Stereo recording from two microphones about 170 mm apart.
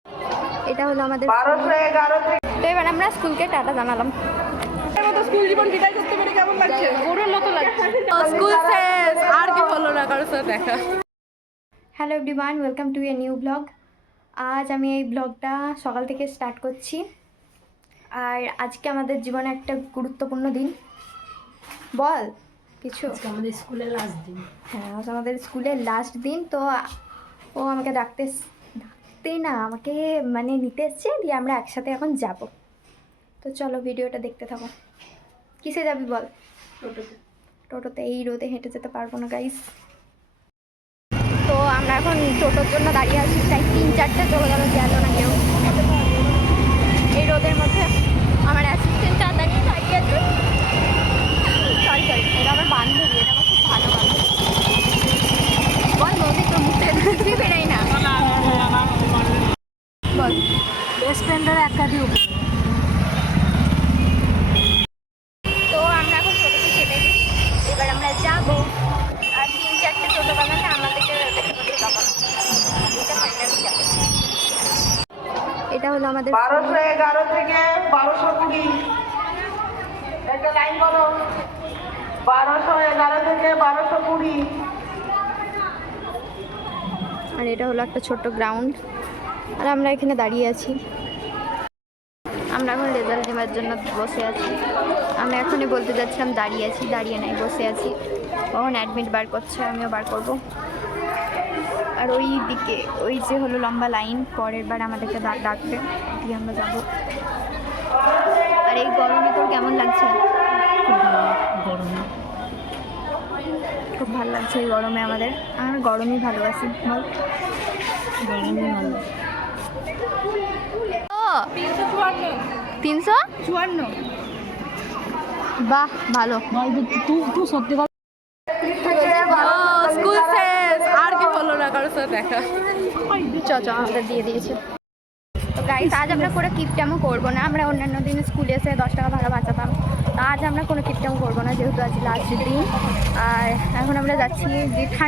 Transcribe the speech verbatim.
এটা হলো আমাদের তো এবার আমরা স্কুলকে টাটা জানালাম। স্কুল জীবন বিদায় করতে পেরে কেমন লাগছে? গরুর মতো লাগছে। স্কুল শেষ, আর কি হলো না কারোর সাথে দেখা। Hello everyone, welcome to a new blog. আজ আমি এই ব্লগটা সকাল থেকে স্টার্ট করছি। আর আজকে আমাদের জীবনে একটা গুরুত্বপূর্ণ দিন। বল কিছু। আমাদের স্কুলের লাস্ট দিন। হ্যাঁ, আজ আমাদের স্কুলের লাস্ট দিন। তো ও আমাকে ডাকতে ডাকতে না আমাকে মানে নিতে এসছে, দিয়ে আমরা একসাথে এখন যাব। তো চলো ভিডিওটা দেখতে থাকো। কিসে যাবি বল? টোটোতে। টোটোতে এই রোদে হেঁটে যেতে পারবো না গাইস। তো আমরা এখন টোটোর জন্য দাঁড়িয়ে আছি, তাই তিন চারটে চলে গেল, গেল না কেউ এই রোদের মধ্যে। আমার অ্যাসিস্ট্যান্ট তাড়াতাড়ি দাঁড়িয়ে আছে। সরি সরি এটা আমার বান্ধবী, এটা আমার খুব ভালো বান্ধবী। বল নদী তো মুখে কিছুই বেরাই না। বল বেস্ট ফ্রেন্ডের একটা দিও। তো আমরা এখন টোটোতে চেপে গেছি, এবার আমরা যাবো। আর তিন চারটে টোটো পাবেন না, আমাদেরকে দেখে করতে যাবো। এটা ফাইনালি যাবো। এটা হলো আমাদের বারোশো এগারো থেকে বারোশো কুড়ি একটা লাইন বলো। বারোশো এগারো থেকে বারোশো কুড়ি। আর এটা হলো একটা ছোট্ট গ্রাউন্ড, আর আমরা এখানে দাঁড়িয়ে আছি। আমরা এখন রেজাল্ট নেওয়ার জন্য বসে আছি। আমি এখনই বলতে যাচ্ছিলাম দাঁড়িয়ে আছি, দাঁড়িয়ে নাই বসে আছি। কখন অ্যাডমিট বার করছে, আমিও বার করব। আর ওই দিকে ওই যে হলো লম্বা লাইন, পরের বার আমাদেরকে ডাকবে, দিয়ে আমরা যাবো। আর এই গরমে তোর কেমন লাগছে? গরমে খুব ভালো লাগছে এই গরমে আমাদের। আমি গরমই ভালোবাসি। বল গরমই ভালো। তিনশো চুয়ান্ন। বাহ ভালো। সত্যি স্কুল শেষ, আর কি হলো না কারোর সাথে দেখা। চ চ আমাদের দিয়ে দিয়েছে। তো গাইস আজ আমরা কোনো কিপটামও করবো না। আমরা অন্যান্য দিন স্কুলে এসে দশ টাকা ভাড়া বাঁচাতাম, তো আজ আমরা কোনো কিপটামও করবো না, যেহেতু আজ লাস্ট দিন। আর এখন আমরা যাচ্ছি যে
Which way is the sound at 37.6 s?
15° left (ahead or behind).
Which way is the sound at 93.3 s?
5° left (ahead or behind).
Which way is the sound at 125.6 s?
20° left (ahead or behind).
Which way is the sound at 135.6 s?
5° left (ahead or behind).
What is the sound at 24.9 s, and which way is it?
A woman's voice, 15° left (ahead or behind).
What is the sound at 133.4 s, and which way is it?
Speech, 15° left (ahead or behind).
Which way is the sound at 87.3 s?
20° right (ahead or behind).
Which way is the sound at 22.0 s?
25° left (ahead or behind).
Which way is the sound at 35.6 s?
15° left (ahead or behind).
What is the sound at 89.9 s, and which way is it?
A woman's voice, 20° right (ahead or behind).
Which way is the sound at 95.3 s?
5° left (ahead or behind).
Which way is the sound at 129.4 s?
5° left (ahead or behind).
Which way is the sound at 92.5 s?
5° left (ahead or behind).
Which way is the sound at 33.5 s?
20° left (ahead or behind).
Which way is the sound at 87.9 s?
Centre (ahead or behind).